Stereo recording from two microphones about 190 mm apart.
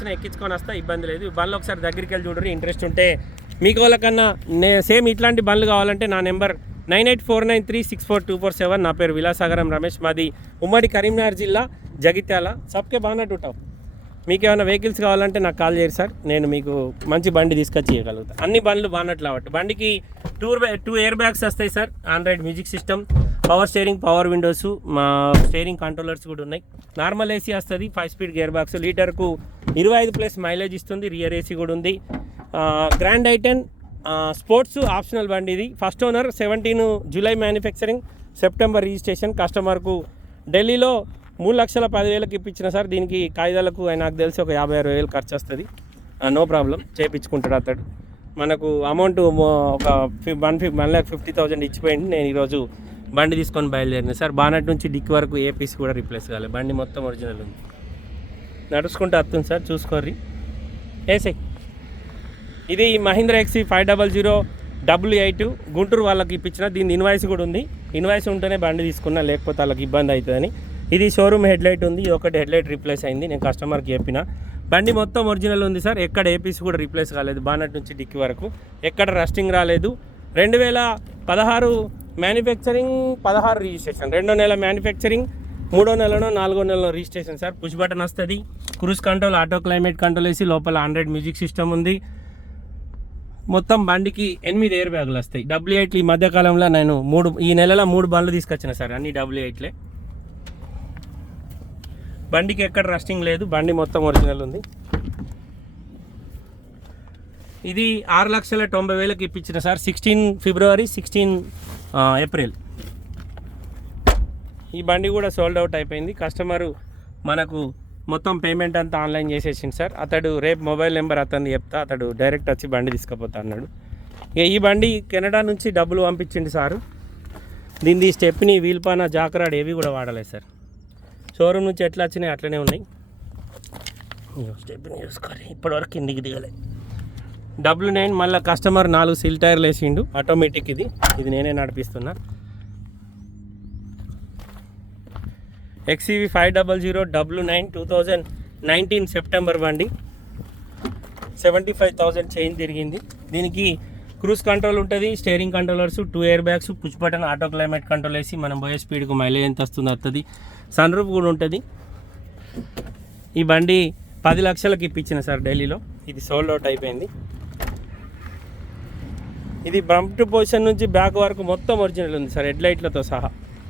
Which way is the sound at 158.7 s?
40° right (ahead or behind).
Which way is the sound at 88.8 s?
Centre (ahead or behind).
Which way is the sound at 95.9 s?
35° right (ahead or behind).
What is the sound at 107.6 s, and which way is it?
A man's voice, 15° left (ahead or behind).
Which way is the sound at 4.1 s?
25° left (ahead or behind).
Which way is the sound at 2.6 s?
40° left (ahead or behind).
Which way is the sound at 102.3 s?
Centre (ahead or behind).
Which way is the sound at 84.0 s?
5° left (ahead or behind).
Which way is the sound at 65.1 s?
5° right (ahead or behind).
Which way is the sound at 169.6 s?
10° right (ahead or behind).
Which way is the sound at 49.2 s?
20° right (ahead or behind).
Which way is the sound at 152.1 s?
20° right (ahead or behind).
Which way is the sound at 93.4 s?
20° right (ahead or behind).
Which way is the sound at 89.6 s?
25° right (ahead or behind).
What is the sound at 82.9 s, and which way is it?
Speech, 25° left (ahead or behind).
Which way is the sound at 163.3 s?
5° left (ahead or behind).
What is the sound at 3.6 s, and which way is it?
Speech, 55° left (ahead or behind).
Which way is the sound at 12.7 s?
20° right (ahead or behind).